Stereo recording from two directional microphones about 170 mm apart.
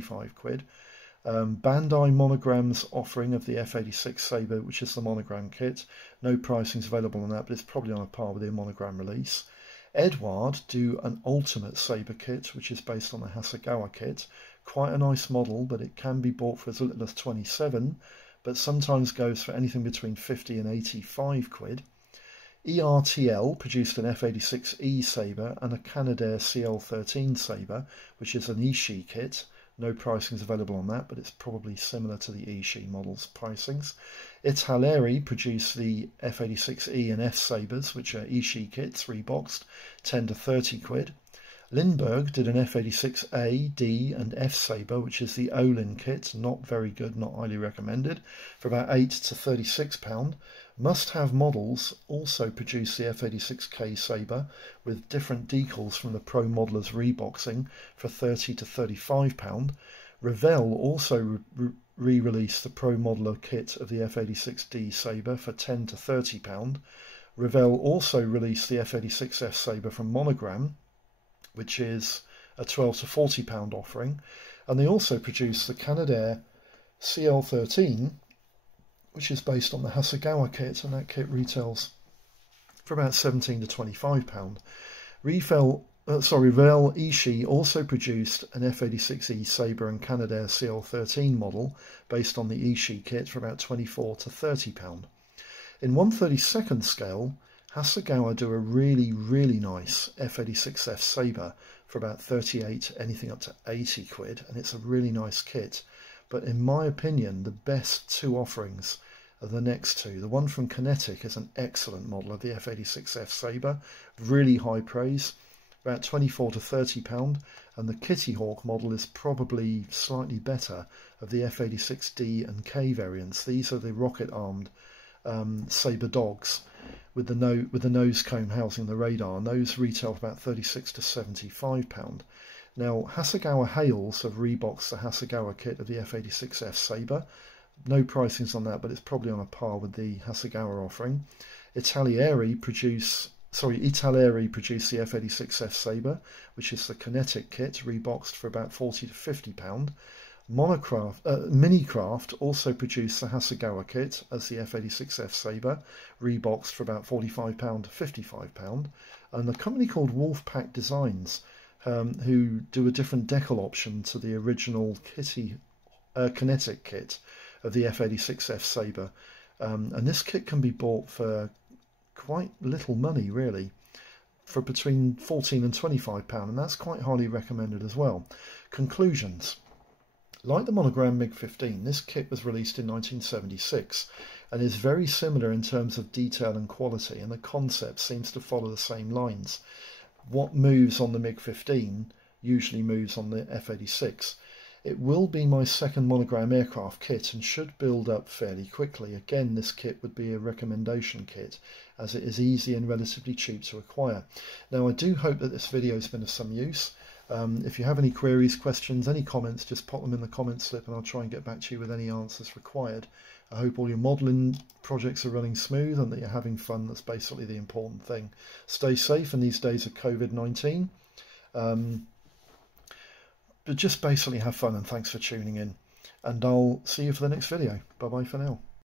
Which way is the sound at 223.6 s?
10° right (ahead or behind).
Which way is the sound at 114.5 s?
10° right (ahead or behind).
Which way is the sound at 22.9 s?
15° right (ahead or behind).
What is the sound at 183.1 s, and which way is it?
Speech, 25° right (ahead or behind).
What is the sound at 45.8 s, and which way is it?
Speech, 10° right (ahead or behind).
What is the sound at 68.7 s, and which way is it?
Speech, 15° right (ahead or behind).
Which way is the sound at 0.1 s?
15° right (ahead or behind).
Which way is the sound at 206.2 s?
25° right (ahead or behind).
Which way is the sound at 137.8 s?
15° right (ahead or behind).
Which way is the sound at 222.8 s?
10° right (ahead or behind).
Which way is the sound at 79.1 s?
20° right (ahead or behind).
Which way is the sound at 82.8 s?
10° right (ahead or behind).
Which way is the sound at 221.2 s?
25° right (ahead or behind).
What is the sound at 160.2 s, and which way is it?
Speech, 15° right (ahead or behind).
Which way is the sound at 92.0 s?
15° right (ahead or behind).